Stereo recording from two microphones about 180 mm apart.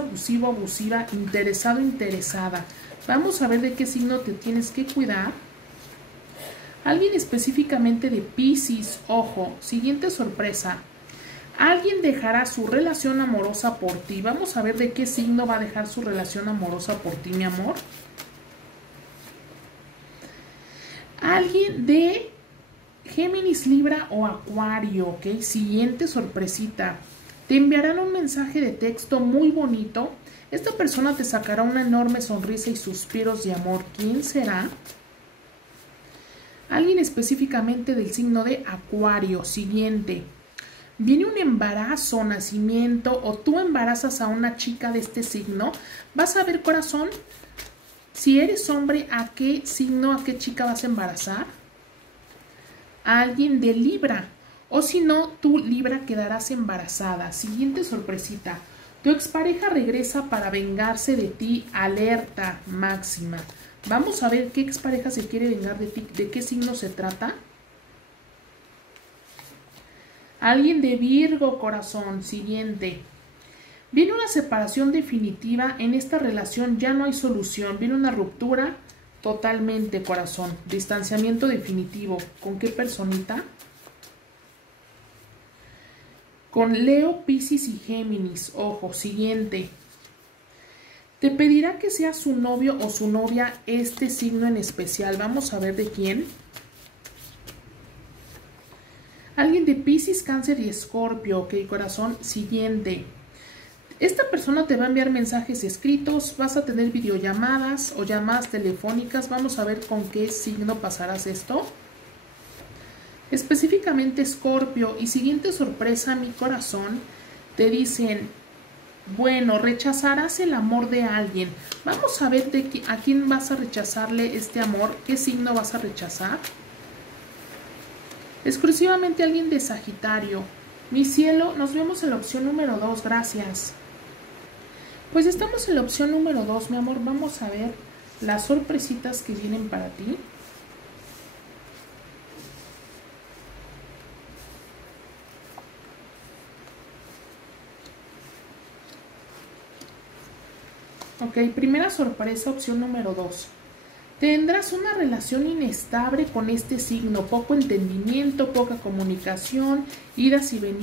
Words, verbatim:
abusivo, abusiva, interesado, interesada. Vamos a ver de qué signo te tienes que cuidar. Alguien específicamente de Piscis, ojo, siguiente sorpresa. Alguien dejará su relación amorosa por ti. Vamos a ver de qué signo va a dejar su relación amorosa por ti, mi amor. Alguien de Géminis, Libra o Acuario, ¿ok? Siguiente sorpresita. Te enviarán un mensaje de texto muy bonito. Esta persona te sacará una enorme sonrisa y suspiros de amor. ¿Quién será? Alguien específicamente del signo de Acuario. Siguiente. Viene un embarazo, nacimiento, o tú embarazas a una chica de este signo. Vas a ver, corazón, si eres hombre, a qué signo, a qué chica vas a embarazar. A alguien de Libra. O si no, tú, Libra, quedarás embarazada. Siguiente sorpresita. Tu expareja regresa para vengarse de ti. Alerta máxima. Vamos a ver qué expareja se quiere vengar de ti. ¿De qué signo se trata? Alguien de Virgo, corazón. Siguiente. Viene una separación definitiva. En esta relación ya no hay solución. Viene una ruptura totalmente, corazón. Distanciamiento definitivo. ¿Con qué personita? Con Leo, Piscis y Géminis. Ojo, siguiente. Te pedirá que seas su novio o su novia este signo en especial. Vamos a ver de quién. Alguien de Piscis, Cáncer y Escorpio. Ok, corazón. Siguiente. Esta persona te va a enviar mensajes escritos. Vas a tener videollamadas o llamadas telefónicas. Vamos a ver con qué signo pasarás esto. Específicamente Escorpio. Y siguiente sorpresa, mi corazón. Te dicen, bueno, rechazarás el amor de alguien. Vamos a ver de qui- a quién vas a rechazarle este amor. ¿Qué signo vas a rechazar? Exclusivamente alguien de Sagitario. Mi cielo, nos vemos en la opción número dos. Gracias. Pues estamos en la opción número dos, mi amor. Vamos a ver las sorpresitas que vienen para ti. Ok, primera sorpresa, opción número dos. Tendrás una relación inestable con este signo, poco entendimiento, poca comunicación, idas y venidas.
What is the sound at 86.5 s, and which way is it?
A woman's voice, 55° right (ahead or behind).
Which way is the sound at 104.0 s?
60° right (ahead or behind).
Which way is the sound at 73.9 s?
55° right (ahead or behind).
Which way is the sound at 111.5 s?
60° right (ahead or behind).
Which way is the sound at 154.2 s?
55° right (ahead or behind).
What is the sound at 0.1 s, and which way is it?
A woman's voice, 55° right (ahead or behind).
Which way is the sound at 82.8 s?
60° right (ahead or behind).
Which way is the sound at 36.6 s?
60° right (ahead or behind).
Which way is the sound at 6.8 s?
55° right (ahead or behind).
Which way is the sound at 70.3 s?
55° right (ahead or behind).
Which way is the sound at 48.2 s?
60° right (ahead or behind).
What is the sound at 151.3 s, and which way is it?
A woman's voice, 55° right (ahead or behind).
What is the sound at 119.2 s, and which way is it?
A woman's voice, 60° right (ahead or behind).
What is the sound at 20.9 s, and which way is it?
A woman's voice, 60° right (ahead or behind).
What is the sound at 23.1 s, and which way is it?
A woman's voice, 60° right (ahead or behind).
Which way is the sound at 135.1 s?
55° right (ahead or behind).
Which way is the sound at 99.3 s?
60° right (ahead or behind).